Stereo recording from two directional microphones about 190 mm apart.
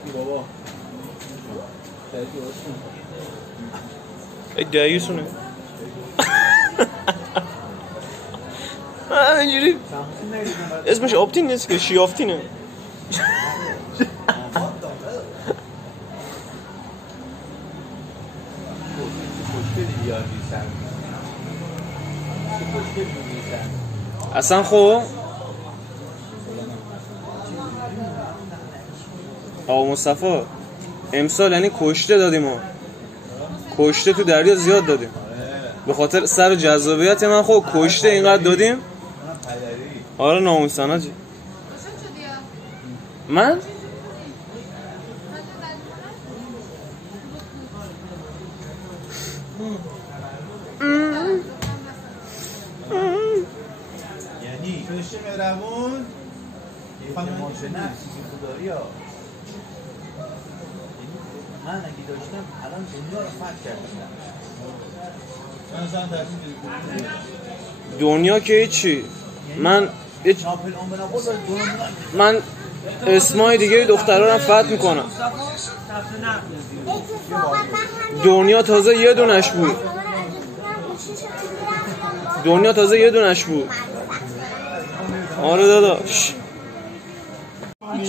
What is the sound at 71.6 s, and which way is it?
Speech, centre (ahead or behind).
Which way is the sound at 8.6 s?
35° left (ahead or behind).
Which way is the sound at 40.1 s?
5° right (ahead or behind).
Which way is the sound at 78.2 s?
15° right (ahead or behind).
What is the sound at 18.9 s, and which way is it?
Vehicle, centre (ahead or behind).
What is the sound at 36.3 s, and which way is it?
Speech, 10° right (ahead or behind).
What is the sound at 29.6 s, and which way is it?
Speech, 15° right (ahead or behind).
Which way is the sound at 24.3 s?
Centre (ahead or behind).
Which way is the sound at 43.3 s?
Centre (ahead or behind).